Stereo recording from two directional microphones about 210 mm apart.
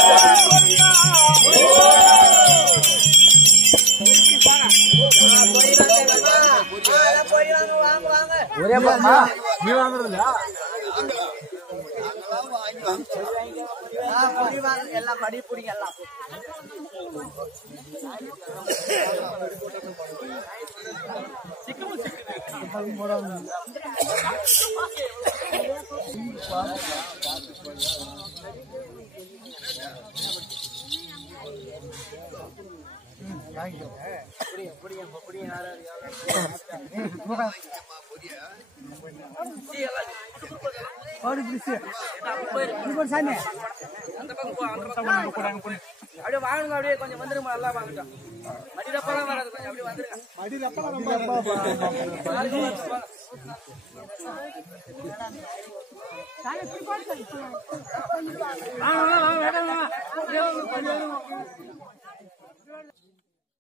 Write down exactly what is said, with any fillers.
ஒரே பாமா நீ வாங்குறதுல எல்லாம் படி புடிங்க எல்லாம் Baru bersih. Bukan sana. Ada bangun nggak dia? Konjak mandiri malah bangun dah. Madi dapat lah mana tu konjak abdi mandiri kan? Madi dapat lah mana? Saya prepar saja. Ah, ah, ah, ada mana? Dia konjak.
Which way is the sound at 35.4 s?
5° right (ahead or behind).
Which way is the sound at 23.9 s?
40° right (ahead or behind).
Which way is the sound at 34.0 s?
40° right (ahead or behind).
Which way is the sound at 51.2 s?
25° right (ahead or behind).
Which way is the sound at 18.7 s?
40° right (ahead or behind).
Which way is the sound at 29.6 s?
Centre (ahead or behind).